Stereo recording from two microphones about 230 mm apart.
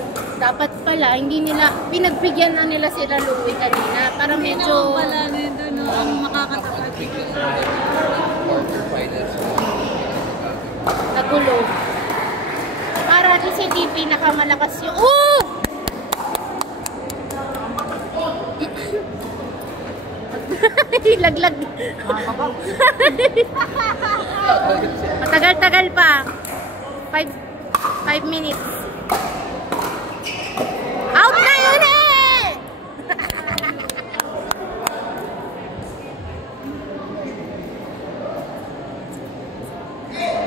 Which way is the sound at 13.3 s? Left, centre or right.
Right.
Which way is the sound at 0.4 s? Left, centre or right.
Right.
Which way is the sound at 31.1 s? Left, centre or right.
Centre.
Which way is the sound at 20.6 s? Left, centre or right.
Centre.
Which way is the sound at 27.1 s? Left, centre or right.
Centre.